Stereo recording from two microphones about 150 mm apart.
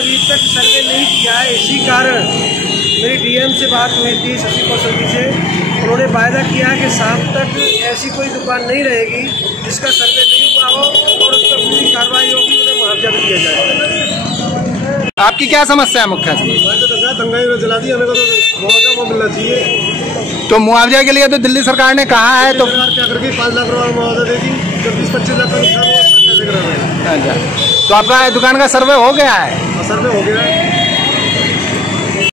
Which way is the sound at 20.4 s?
5° right (ahead or behind).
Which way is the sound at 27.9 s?
5° right (ahead or behind).